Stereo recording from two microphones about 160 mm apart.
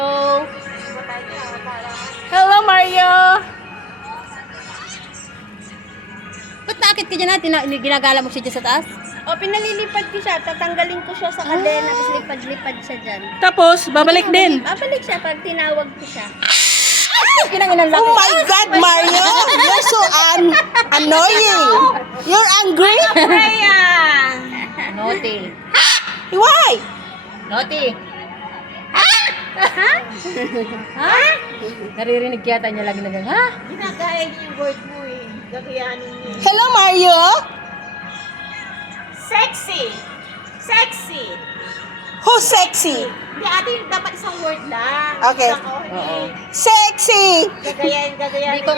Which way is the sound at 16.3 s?
30° right (ahead or behind).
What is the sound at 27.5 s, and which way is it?
A child's voice, 30° right (ahead or behind).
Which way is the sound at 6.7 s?
60° right (ahead or behind).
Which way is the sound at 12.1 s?
20° right (ahead or behind).